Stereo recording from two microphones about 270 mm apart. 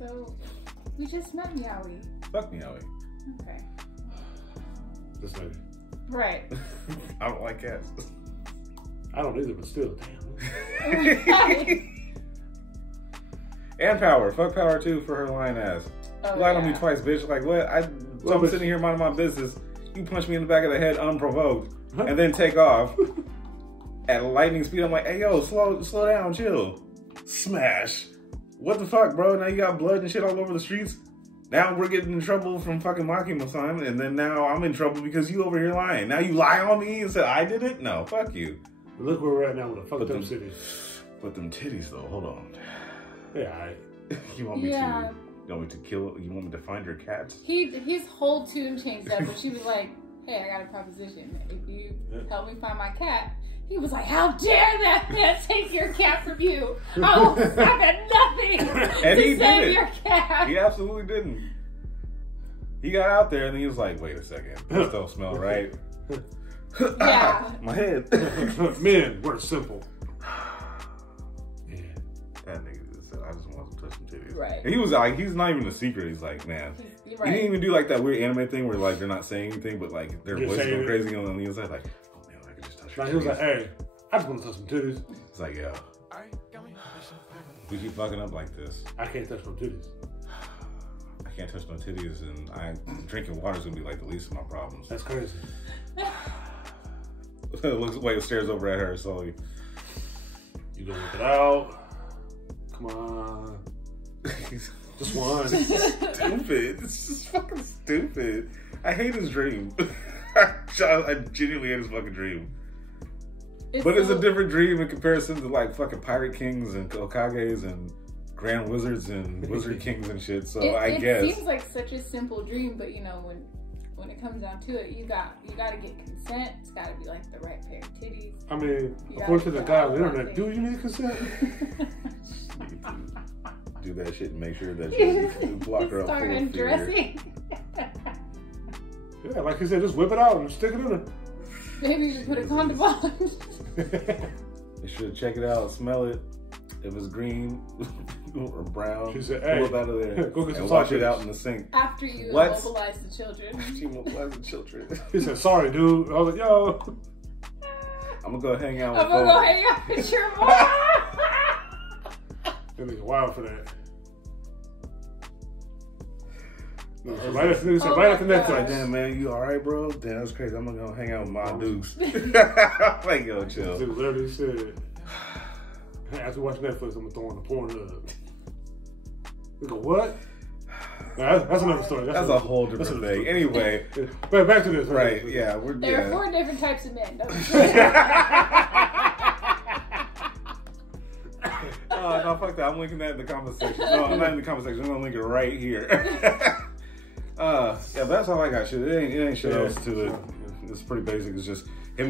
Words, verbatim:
So, we just met Meowie. Fuck Meowie. Okay. This nigga. Right. I don't like cats. I don't either, but still, damn. And Power. Fuck Power too for her lying ass. Oh, you lied yeah. on me twice, bitch. Like what? I, well, I'm sitting here minding my business. You punch me in the back of the head unprovoked, huh? And then take off at lightning speed. I'm like, hey yo, slow, slow down, chill. Smash. What the fuck, bro? Now you got blood and shit all over the streets. Now we're getting in trouble from fucking Makima-san, and then now I'm in trouble because you over here lying. Now you lie on me and said I did it? No, fuck you. Look where we're at now with a fucked up city. But them titties though, hold on. Yeah, I... you want me yeah. to? You want me to kill? You want me to find your cats? He his whole tune changed up, and she was like, "Hey, I got a proposition. If you yeah. help me find my cat," he was like, "How dare that man take your cat from you? I will stop at nothing and to he save did your cat." He absolutely didn't. He got out there and he was like, "Wait a second, this don't smell right." Yeah, my head. Men, we're simple. Yeah, that nigga. I just want to touch some titties. Right. And he was like, he's not even a secret. He's like, man. He's, right. He didn't even do like that weird anime thing where like they're not saying anything, but like their voice going crazy on the inside. Like, oh man, I could just touch your titties. He was like, hey, I just want to touch some titties. It's like, yo, we keep fucking up like this. I can't touch no titties. I can't touch no titties, and I drinking water is gonna be like the least of my problems. That's crazy. Looks like stares over at her slowly. You gonna look it out? Come on. Just one. Stupid. It's just fucking stupid. I hate his dream. I genuinely hate his fucking dream. It's but so... it's a different dream in comparison to like fucking Pirate Kings and Okages and Grand Wizards and Wizard Kings and shit. So it, I it guess. It seems like such a simple dream, but you know, when when it comes down to it, you got you gotta get consent. It's gotta be like the right pair of titties. I mean, according to the guy on the internet, do you need consent? Do that shit and make sure that you block her up full of fear. Yeah, like he said, just whip it out and stick it in her. Maybe you should put a condom on. You should check it out, smell it. If it's green or brown, she said, hey, pull it out of there go get and wash it out in the sink. After you what? immobilize the children. After you immobilize the children. He said, sorry, dude. I was like, yo. I'm going to go hang out with I'm going to go hang out with your mom. That nigga wild for that. No, so right after, so oh right after next time. Damn, man, you all right, bro? Damn, that's crazy. I'm going to go hang out with my dudes. Like, yo, chill. Dude, whatever he said. After watching Netflix, I'm going to throw on the Pornhub. You go, what? Nah, that's, that's another story. That's, that's another, a whole different thing. Story. Anyway. But back to this. Right, right. yeah. We're, there yeah. are four different types of men. Oh, no, fuck that. I'm linking that in the comment section. No, I'm not in the comment section. I'm going to link it right here. uh, yeah, that's all I got. Shit. It ain't, it ain't shit yeah. else to it. It's pretty basic. It's just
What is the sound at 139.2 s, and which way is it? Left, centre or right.
A man's voice, centre.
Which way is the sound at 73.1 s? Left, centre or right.
Centre.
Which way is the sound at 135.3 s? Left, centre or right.
Centre.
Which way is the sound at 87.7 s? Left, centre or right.
Centre.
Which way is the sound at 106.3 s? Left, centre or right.
Centre.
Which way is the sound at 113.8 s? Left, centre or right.
Centre.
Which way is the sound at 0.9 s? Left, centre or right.
Centre.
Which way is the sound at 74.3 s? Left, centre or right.
Centre.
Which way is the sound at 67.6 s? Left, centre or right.
Centre.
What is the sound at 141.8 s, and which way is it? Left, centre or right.
A woman's voice, centre.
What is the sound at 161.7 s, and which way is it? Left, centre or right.
Music, centre.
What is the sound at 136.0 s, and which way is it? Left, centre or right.
A woman's voice, centre.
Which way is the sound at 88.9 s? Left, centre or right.
Centre.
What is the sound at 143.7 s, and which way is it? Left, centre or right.
A man's voice, centre.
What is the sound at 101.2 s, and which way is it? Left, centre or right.
Speech, centre.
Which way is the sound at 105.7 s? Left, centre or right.
Centre.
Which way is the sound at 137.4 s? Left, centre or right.
Centre.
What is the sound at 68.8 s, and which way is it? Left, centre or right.
Speech, centre.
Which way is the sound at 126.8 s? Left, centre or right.
Centre.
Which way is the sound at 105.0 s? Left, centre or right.
Centre.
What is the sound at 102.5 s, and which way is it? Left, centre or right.
Music, centre.